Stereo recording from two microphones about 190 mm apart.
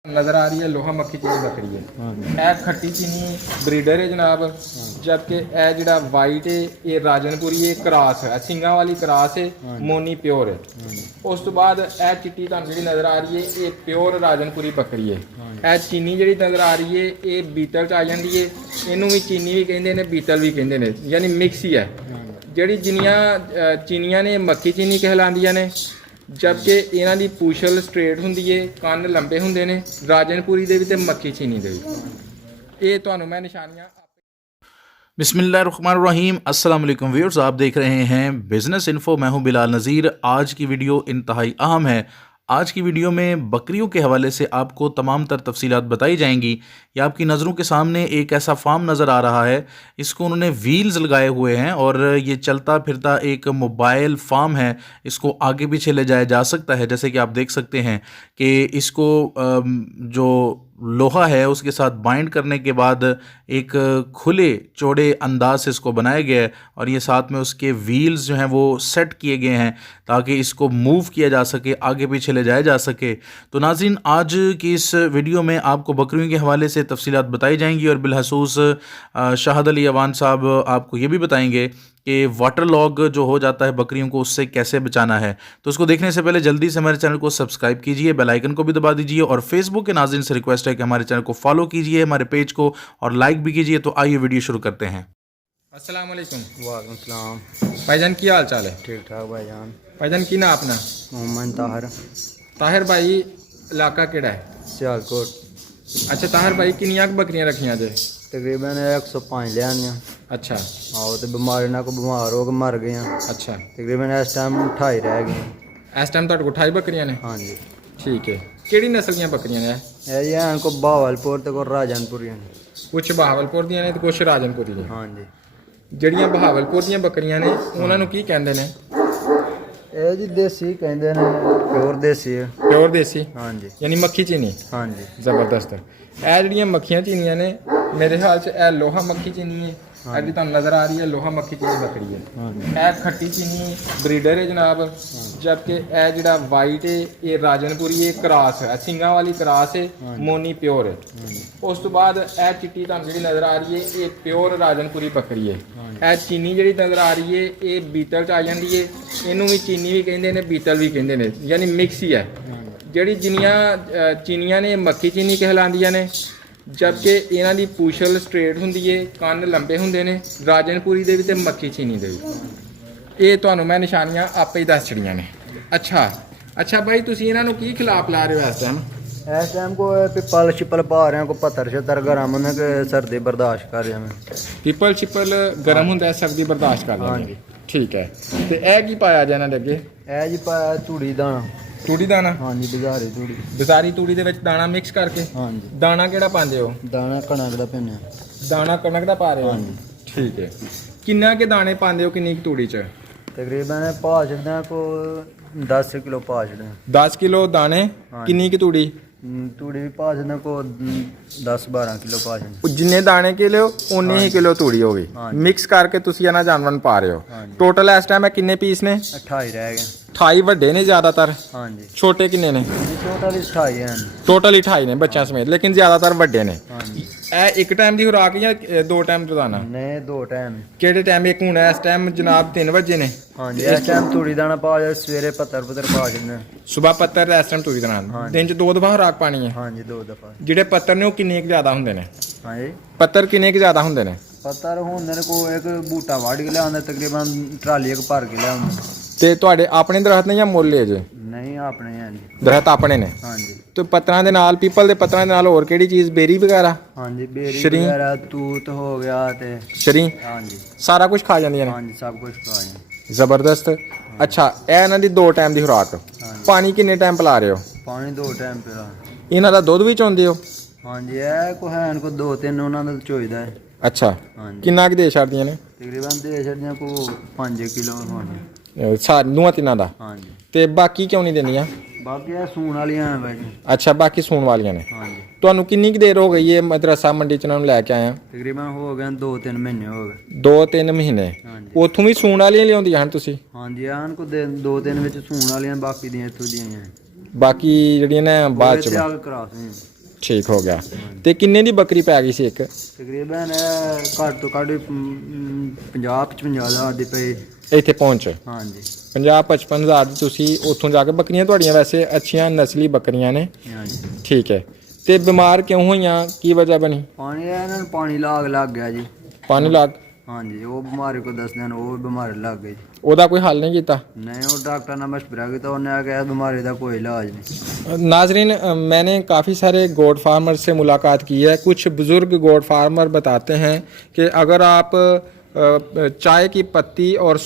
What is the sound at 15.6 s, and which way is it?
Speech, 60° right (ahead or behind).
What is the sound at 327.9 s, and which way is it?
A man's voice, 30° right (ahead or behind).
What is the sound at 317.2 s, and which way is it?
Speech, 5° left (ahead or behind).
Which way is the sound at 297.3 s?
30° right (ahead or behind).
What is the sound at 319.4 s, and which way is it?
Speech, 35° right (ahead or behind).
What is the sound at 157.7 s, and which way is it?
Speech, 65° right (ahead or behind).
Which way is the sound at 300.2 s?
35° right (ahead or behind).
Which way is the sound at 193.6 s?
55° right (ahead or behind).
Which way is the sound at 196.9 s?
40° left (ahead or behind).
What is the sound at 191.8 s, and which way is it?
Speech, 60° right (ahead or behind).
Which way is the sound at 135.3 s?
40° right (ahead or behind).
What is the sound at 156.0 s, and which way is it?
Speech, 60° right (ahead or behind).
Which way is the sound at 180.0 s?
5° right (ahead or behind).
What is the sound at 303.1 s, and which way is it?
Speech, 5° left (ahead or behind).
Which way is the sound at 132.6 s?
45° right (ahead or behind).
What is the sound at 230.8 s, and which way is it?
Speech, 45° right (ahead or behind).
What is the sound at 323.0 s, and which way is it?
A man's voice, 30° right (ahead or behind).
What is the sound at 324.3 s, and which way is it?
Speech, centre (ahead or behind).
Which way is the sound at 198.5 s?
35° right (ahead or behind).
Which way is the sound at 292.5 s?
30° right (ahead or behind).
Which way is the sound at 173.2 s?
65° right (ahead or behind).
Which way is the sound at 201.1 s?
55° right (ahead or behind).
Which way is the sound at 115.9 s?
55° right (ahead or behind).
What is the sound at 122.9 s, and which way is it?
Speech, 55° right (ahead or behind).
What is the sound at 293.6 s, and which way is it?
Speech, 5° left (ahead or behind).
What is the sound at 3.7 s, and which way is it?
A man's voice, 60° right (ahead or behind).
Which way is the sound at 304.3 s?
20° left (ahead or behind).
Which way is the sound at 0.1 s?
60° right (ahead or behind).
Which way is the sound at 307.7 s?
30° right (ahead or behind).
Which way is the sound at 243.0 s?
20° right (ahead or behind).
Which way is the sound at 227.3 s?
45° right (ahead or behind).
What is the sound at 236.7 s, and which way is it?
Speech, 45° right (ahead or behind).